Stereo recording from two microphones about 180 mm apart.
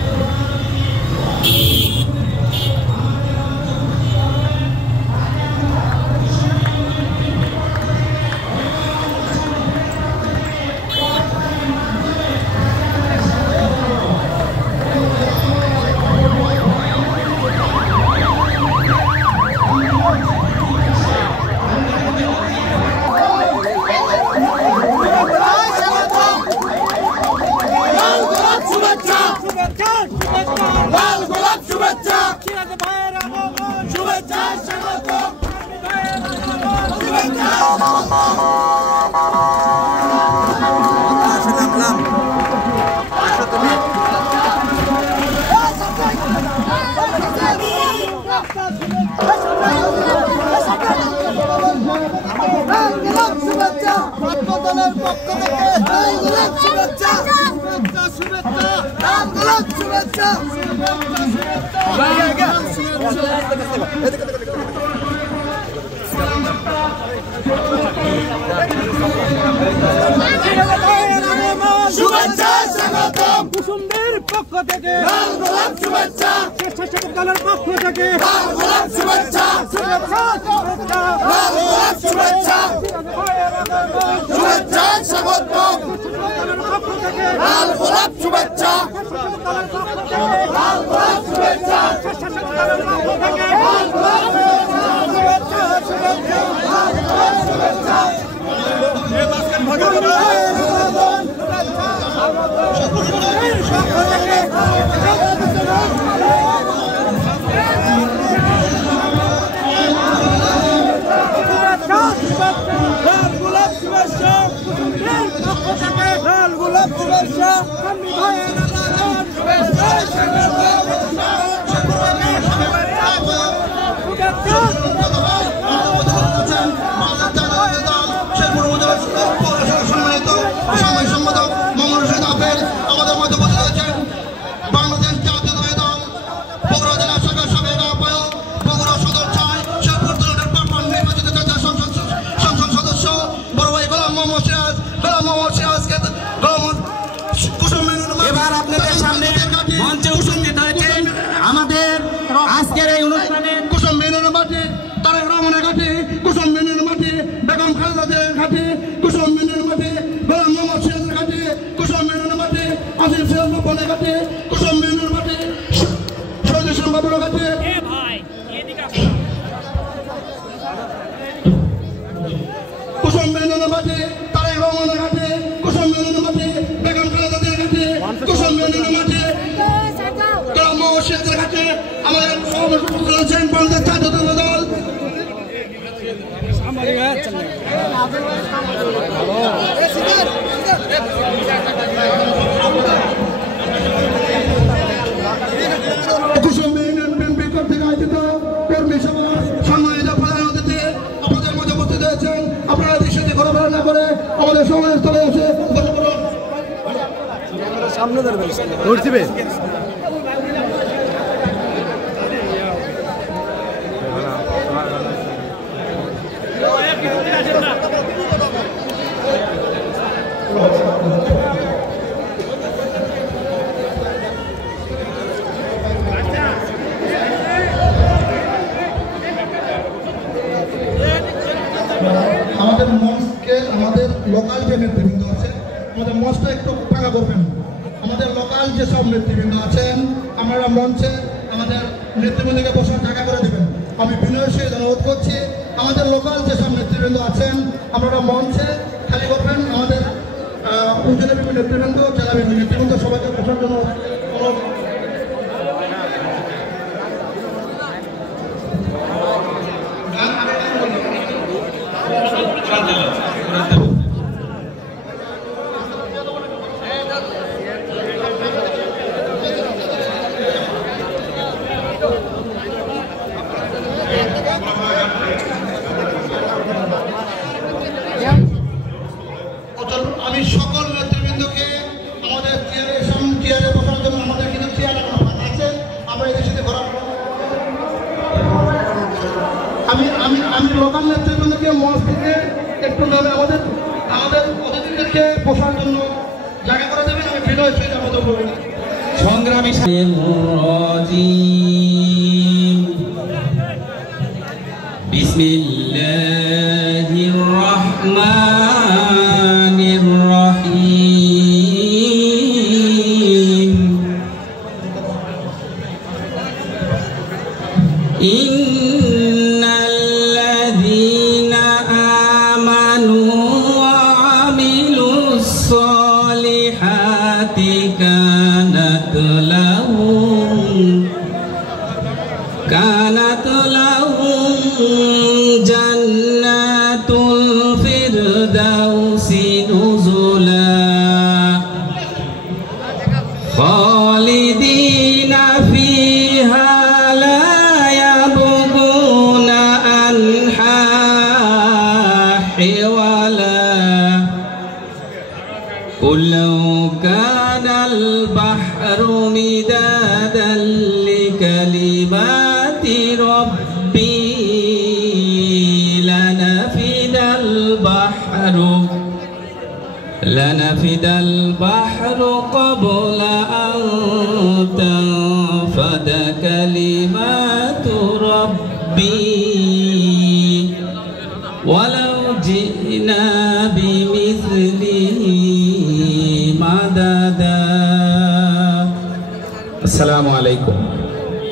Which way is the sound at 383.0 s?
70° right (ahead or behind).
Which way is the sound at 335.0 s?
65° right (ahead or behind).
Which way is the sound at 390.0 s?
65° right (ahead or behind).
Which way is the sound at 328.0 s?
65° right (ahead or behind).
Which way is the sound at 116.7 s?
25° left (ahead or behind).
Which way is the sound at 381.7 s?
75° right (ahead or behind).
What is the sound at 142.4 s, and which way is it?
Music, 10° left (ahead or behind).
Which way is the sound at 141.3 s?
10° left (ahead or behind).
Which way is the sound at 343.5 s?
65° right (ahead or behind).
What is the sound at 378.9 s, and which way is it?
Music, 70° right (ahead or behind).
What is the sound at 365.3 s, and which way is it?
Music, 65° right (ahead or behind).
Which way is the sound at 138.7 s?
10° left (ahead or behind).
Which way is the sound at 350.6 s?
70° right (ahead or behind).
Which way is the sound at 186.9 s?
40° right (ahead or behind).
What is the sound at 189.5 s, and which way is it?
Chatter, 50° right (ahead or behind).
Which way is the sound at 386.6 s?
65° right (ahead or behind).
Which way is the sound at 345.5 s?
65° right (ahead or behind).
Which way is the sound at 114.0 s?
35° left (ahead or behind).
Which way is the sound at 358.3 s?
65° right (ahead or behind).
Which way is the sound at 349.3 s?
65° right (ahead or behind).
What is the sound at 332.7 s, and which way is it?
Music, 65° right (ahead or behind).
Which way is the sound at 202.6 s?
60° right (ahead or behind).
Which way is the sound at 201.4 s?
55° right (ahead or behind).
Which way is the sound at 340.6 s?
65° right (ahead or behind).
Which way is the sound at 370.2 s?
65° right (ahead or behind).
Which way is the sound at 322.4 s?
60° right (ahead or behind).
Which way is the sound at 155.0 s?
30° left (ahead or behind).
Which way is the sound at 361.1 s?
65° right (ahead or behind).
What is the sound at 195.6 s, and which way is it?
Chatter, 75° right (ahead or behind).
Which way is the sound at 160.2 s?
50° left (ahead or behind).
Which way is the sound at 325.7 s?
60° right (ahead or behind).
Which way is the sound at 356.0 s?
65° right (ahead or behind).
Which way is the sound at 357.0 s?
65° right (ahead or behind).